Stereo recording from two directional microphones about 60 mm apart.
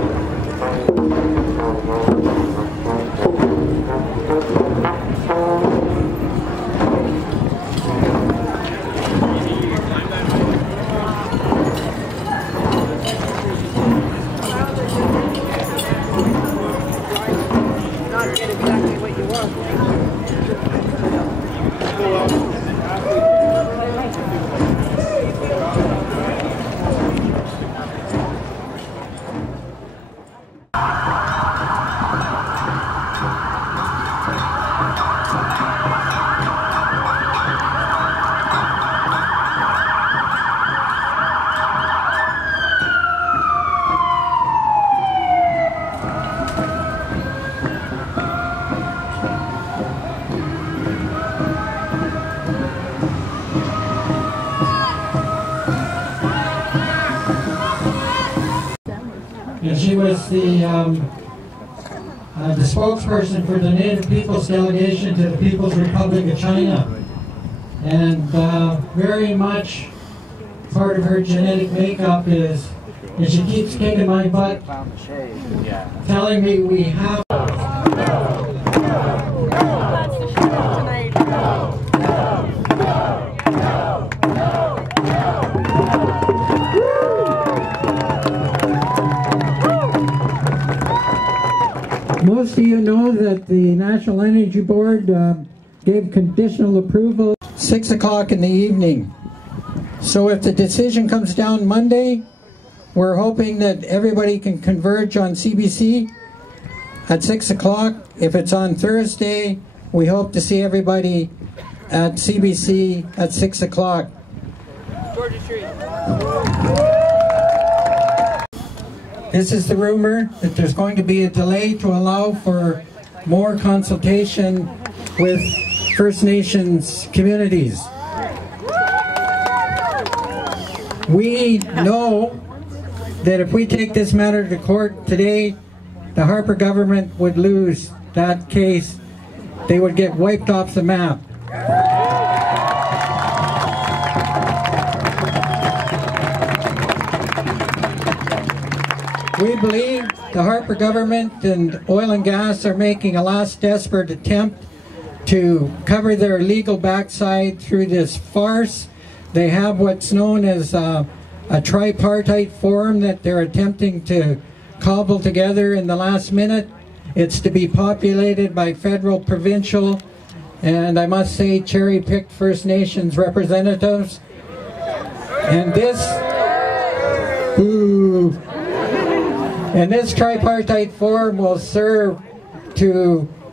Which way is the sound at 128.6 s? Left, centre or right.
Right.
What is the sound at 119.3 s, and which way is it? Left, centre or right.
A man's voice, left.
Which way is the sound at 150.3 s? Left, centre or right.
Left.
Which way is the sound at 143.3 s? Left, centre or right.
Right.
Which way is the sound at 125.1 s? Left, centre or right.
Right.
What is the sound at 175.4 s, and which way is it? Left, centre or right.
A man's voice, centre.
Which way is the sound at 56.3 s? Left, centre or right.
Left.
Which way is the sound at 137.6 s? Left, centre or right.
Left.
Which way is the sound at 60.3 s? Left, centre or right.
Right.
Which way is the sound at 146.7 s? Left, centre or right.
Right.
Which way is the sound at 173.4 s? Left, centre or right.
Centre.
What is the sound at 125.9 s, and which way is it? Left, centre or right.
Speech, left.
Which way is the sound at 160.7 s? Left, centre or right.
Left.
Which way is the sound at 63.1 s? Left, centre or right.
Centre.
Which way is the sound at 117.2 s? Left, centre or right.
Right.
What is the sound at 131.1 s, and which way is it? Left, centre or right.
A man's voice, left.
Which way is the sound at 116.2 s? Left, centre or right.
Right.